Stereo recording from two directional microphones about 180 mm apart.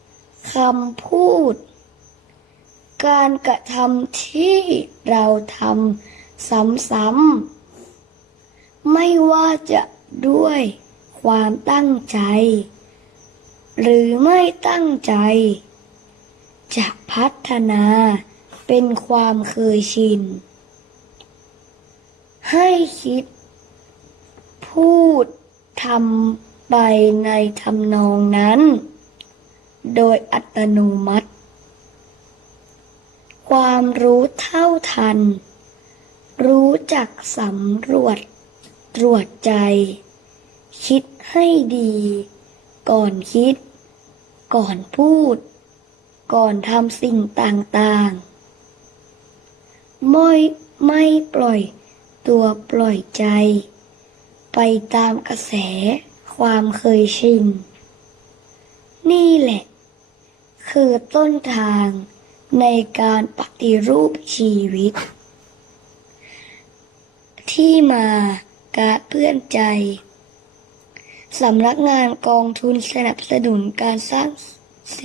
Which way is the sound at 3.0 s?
40° right (ahead or behind).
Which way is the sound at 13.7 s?
45° right (ahead or behind).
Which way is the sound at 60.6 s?
40° right (ahead or behind).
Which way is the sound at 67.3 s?
45° right (ahead or behind).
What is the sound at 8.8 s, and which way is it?
Speech, 35° right (ahead or behind).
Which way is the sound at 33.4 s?
40° right (ahead or behind).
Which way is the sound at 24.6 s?
40° right (ahead or behind).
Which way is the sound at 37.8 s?
45° right (ahead or behind).